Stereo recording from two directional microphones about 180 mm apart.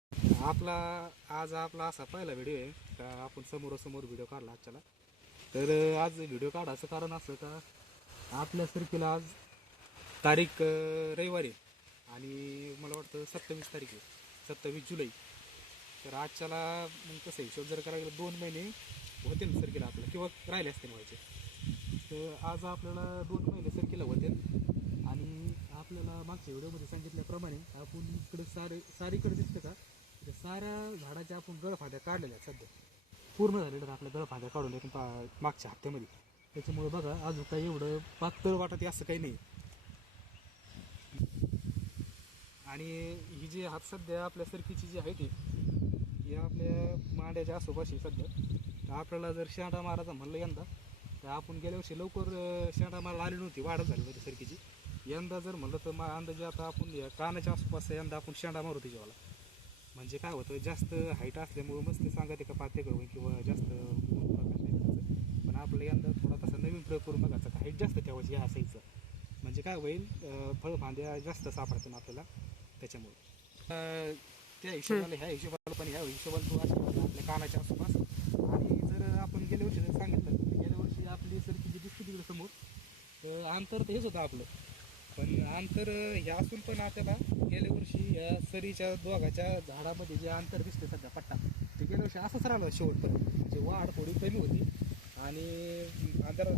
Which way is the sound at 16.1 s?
15° right (ahead or behind).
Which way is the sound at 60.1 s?
5° right (ahead or behind).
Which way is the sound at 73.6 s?
10° right (ahead or behind).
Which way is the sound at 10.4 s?
5° right (ahead or behind).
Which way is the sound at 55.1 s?
5° right (ahead or behind).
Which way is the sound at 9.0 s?
25° right (ahead or behind).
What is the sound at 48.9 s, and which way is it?
Speech, centre (ahead or behind).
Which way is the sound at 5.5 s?
10° right (ahead or behind).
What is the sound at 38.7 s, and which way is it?
Speech, 25° right (ahead or behind).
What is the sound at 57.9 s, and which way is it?
Speech, 5° left (ahead or behind).